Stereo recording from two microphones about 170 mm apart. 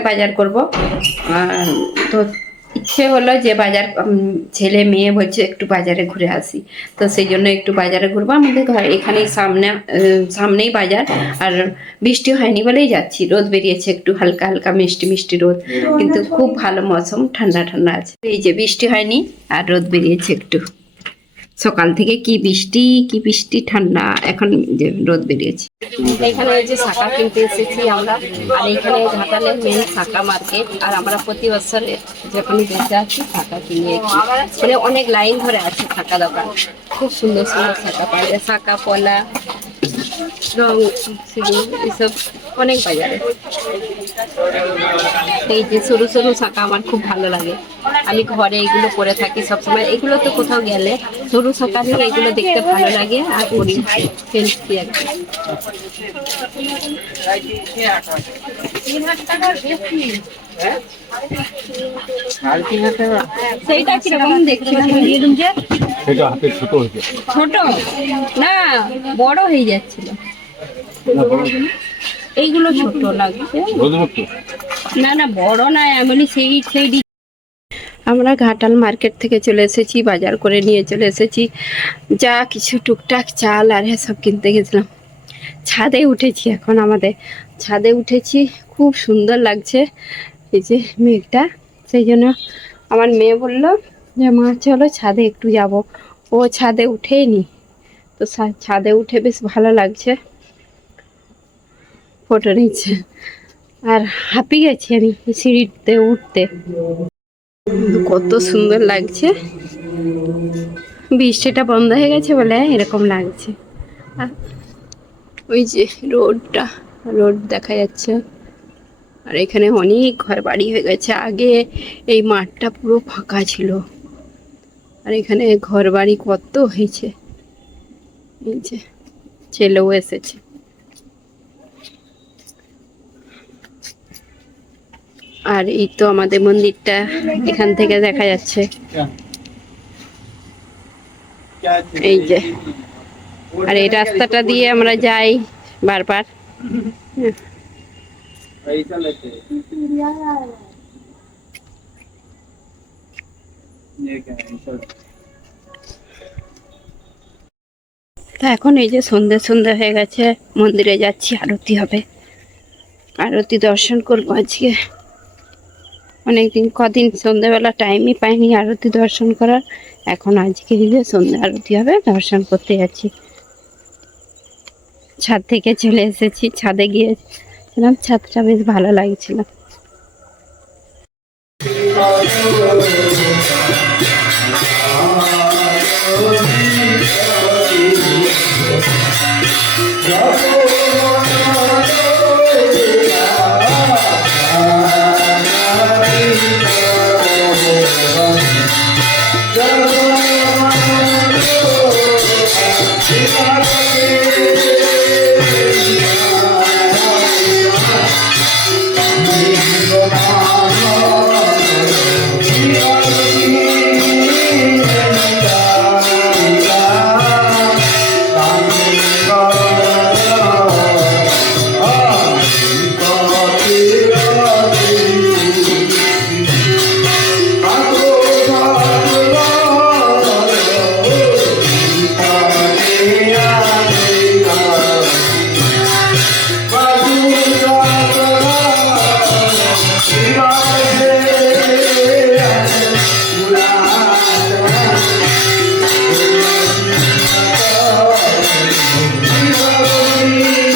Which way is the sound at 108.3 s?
Centre (ahead or behind).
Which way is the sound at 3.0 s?
5° right (ahead or behind).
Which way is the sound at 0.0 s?
Centre (ahead or behind).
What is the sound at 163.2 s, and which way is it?
Speech, centre (ahead or behind).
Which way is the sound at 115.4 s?
5° left (ahead or behind).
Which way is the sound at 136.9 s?
Centre (ahead or behind).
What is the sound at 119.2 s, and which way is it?
Speech, centre (ahead or behind).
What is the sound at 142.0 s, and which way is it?
A woman's voice, centre (ahead or behind).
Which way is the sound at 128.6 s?
5° right (ahead or behind).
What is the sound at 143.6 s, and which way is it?
A woman's voice, centre (ahead or behind).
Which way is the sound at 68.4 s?
30° left (ahead or behind).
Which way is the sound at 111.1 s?
Centre (ahead or behind).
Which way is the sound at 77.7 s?
5° left (ahead or behind).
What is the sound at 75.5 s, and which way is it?
Speech, 45° left (ahead or behind).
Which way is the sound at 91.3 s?
10° right (ahead or behind).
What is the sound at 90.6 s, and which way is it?
Speech, 15° right (ahead or behind).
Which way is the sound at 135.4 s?
5° left (ahead or behind).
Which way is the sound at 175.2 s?
5° right (ahead or behind).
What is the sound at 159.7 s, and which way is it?
Speech, centre (ahead or behind).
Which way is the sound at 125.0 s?
Centre (ahead or behind).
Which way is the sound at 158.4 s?
5° right (ahead or behind).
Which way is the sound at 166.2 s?
5° right (ahead or behind).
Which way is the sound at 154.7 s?
45° right (ahead or behind).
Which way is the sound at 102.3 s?
10° right (ahead or behind).